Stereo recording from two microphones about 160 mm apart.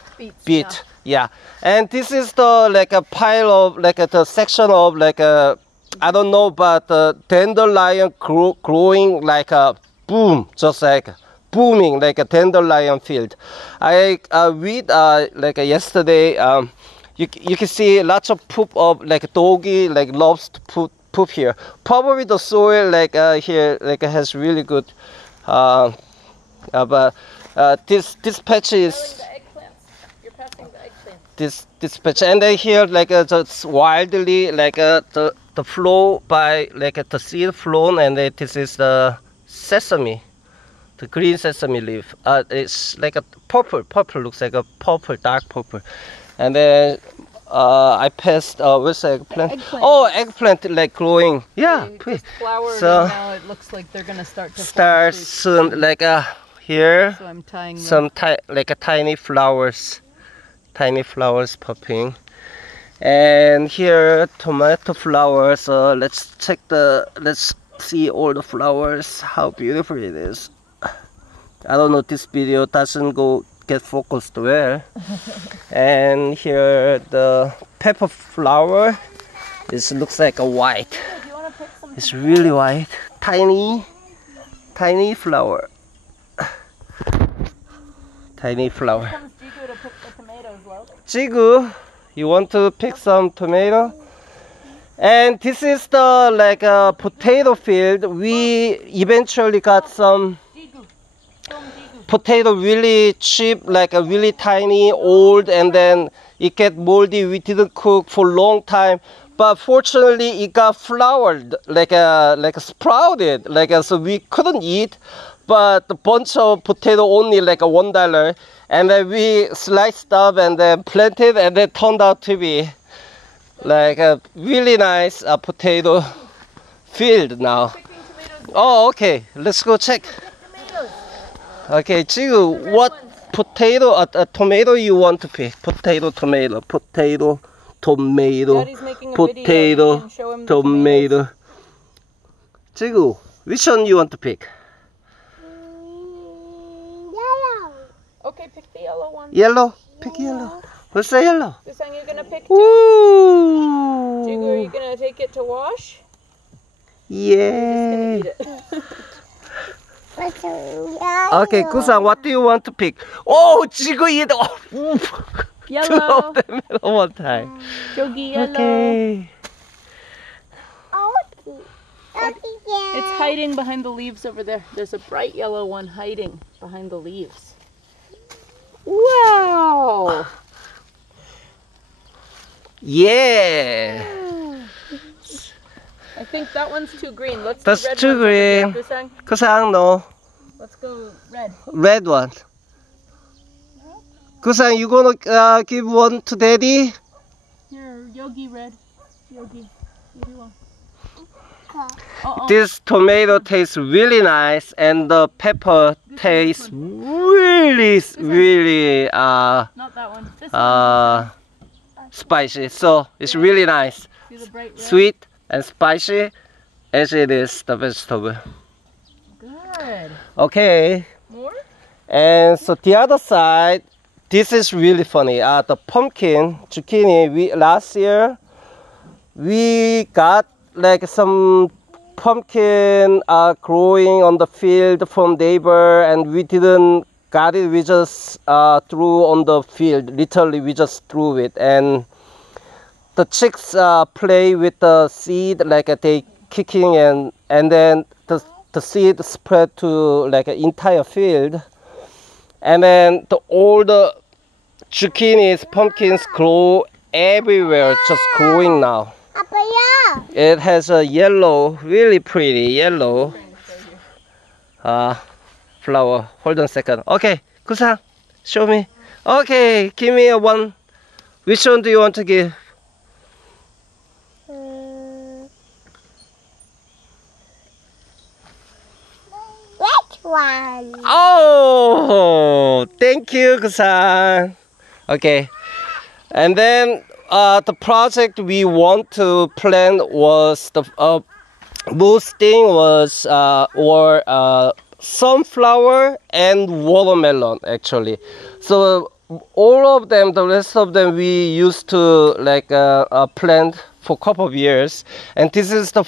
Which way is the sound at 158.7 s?
5° right (ahead or behind).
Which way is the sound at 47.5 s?
Centre (ahead or behind).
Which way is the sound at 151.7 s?
40° right (ahead or behind).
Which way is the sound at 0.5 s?
Centre (ahead or behind).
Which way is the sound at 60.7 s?
Centre (ahead or behind).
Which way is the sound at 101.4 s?
Centre (ahead or behind).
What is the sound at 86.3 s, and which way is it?
Dog, 15° left (ahead or behind).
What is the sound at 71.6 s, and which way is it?
Speech, 25° left (ahead or behind).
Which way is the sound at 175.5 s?
30° right (ahead or behind).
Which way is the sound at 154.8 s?
40° right (ahead or behind).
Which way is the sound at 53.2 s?
65° right (ahead or behind).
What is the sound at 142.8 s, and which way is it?
Speech, centre (ahead or behind).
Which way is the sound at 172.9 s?
50° right (ahead or behind).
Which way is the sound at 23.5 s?
5° left (ahead or behind).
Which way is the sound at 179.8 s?
35° right (ahead or behind).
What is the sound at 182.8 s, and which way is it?
Speech, 10° left (ahead or behind).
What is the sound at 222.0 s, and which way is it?
Speech, 10° left (ahead or behind).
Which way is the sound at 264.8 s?
Centre (ahead or behind).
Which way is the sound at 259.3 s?
35° left (ahead or behind).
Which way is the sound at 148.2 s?
45° right (ahead or behind).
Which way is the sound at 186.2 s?
30° right (ahead or behind).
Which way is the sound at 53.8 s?
55° right (ahead or behind).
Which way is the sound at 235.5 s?
5° left (ahead or behind).